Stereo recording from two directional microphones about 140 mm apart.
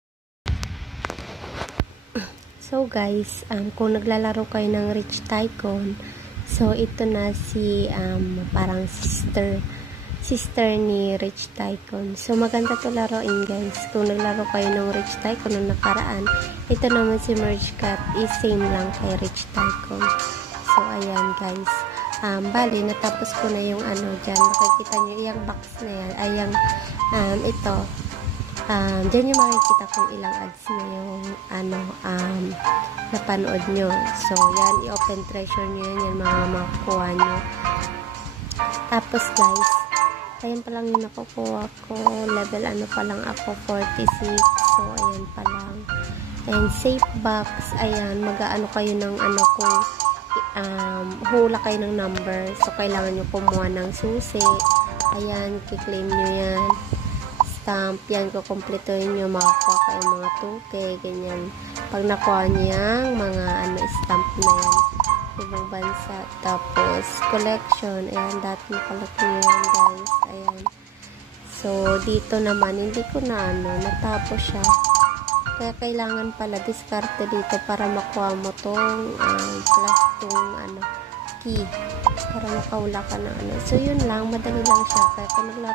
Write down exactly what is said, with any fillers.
So guys, um, kung naglalaro kayo ng Rich Tycoon, so ito na si um, parang sister sister ni Rich Tycoon. So maganda to laruin guys. Kung naglaro kayo ng Rich Tycoon nung nakaraan, ito naman si Merge Cat is same lang kay Rich Tycoon. So ayan guys, um, bali natapos ko na yung ano dyan, makikita nyo yung box na yan, ay yung um, ito Um, dyan yung makikita kung ilang ads na yung ano, um, napanood nyo. So, yan, i-open treasure nyo yan, yan mga makukuha nyo. Tapos, guys, ayan pa lang yung nakukuha ko. Level ano pa lang ako, forty-six. So, ayan pa lang. And safe box, ayan, mag-ano kayo ng ano, kung um, hula kayo ng number. So, kailangan nyo kumuha ng susi. Ayan, kiklaim nyo yan. Stamp, yan, kukumpletuhin nyo, makakuha kayo mga two K, ganyan. Pag nakuha nyo yung mga ano, stamp na yan, ibang bansa. Tapos, collection, ayan, dati nakalak nyo yan, guys, ayan. So, dito naman, hindi ko na ano, natapos siya. Kaya kailangan pala diskarte dito para makuha mo tong um, plus tong ano, key, para makahula ka ng ano. So, yun lang, madali lang siya. Kaya kung naglaro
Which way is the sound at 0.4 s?
Centre (ahead or behind).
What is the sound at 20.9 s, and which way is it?
Speech, 20° right (ahead or behind).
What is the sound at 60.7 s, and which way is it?
Speech, 20° right (ahead or behind).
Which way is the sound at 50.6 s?
15° right (ahead or behind).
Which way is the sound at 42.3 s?
15° right (ahead or behind).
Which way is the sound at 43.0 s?
15° right (ahead or behind).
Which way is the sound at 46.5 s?
20° right (ahead or behind).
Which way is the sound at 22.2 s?
20° right (ahead or behind).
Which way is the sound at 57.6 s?
20° right (ahead or behind).